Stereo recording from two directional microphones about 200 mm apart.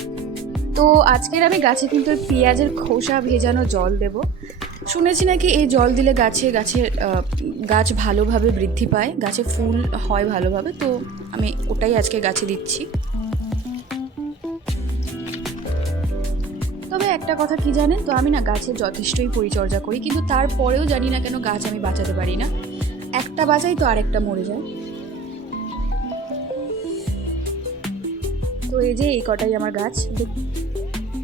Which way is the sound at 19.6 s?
35° right (ahead or behind).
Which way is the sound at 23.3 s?
35° right (ahead or behind).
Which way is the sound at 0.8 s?
45° right (ahead or behind).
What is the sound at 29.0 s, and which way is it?
Speech, 30° right (ahead or behind).